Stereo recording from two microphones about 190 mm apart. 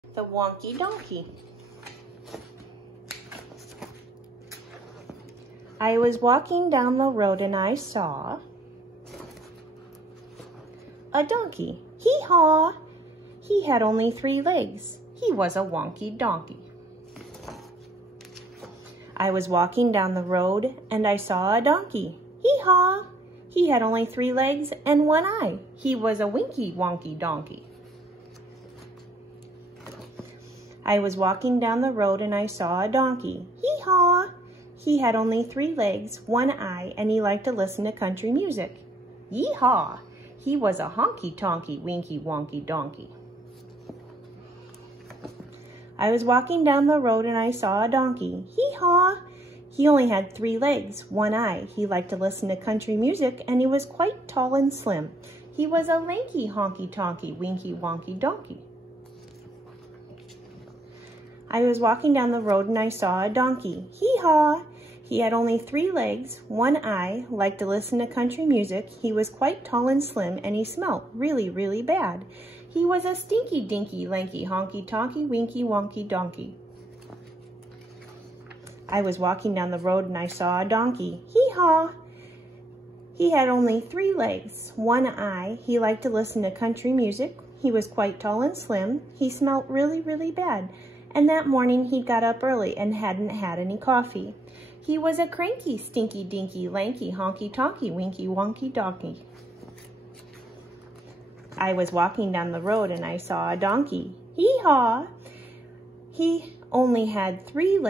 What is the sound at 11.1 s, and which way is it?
A child's voice, 15° right (ahead or behind).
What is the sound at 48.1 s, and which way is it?
Speech, 35° right (ahead or behind).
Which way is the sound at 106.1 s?
10° right (ahead or behind).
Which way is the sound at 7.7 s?
15° right (ahead or behind).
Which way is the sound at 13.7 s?
30° right (ahead or behind).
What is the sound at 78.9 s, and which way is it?
A woman's voice, 15° right (ahead or behind).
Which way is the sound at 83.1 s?
15° right (ahead or behind).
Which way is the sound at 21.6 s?
15° right (ahead or behind).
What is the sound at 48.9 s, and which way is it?
A woman's voice, 15° right (ahead or behind).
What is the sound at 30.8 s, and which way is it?
A child's voice, 15° right (ahead or behind).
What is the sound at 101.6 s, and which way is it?
A woman's voice, 15° right (ahead or behind).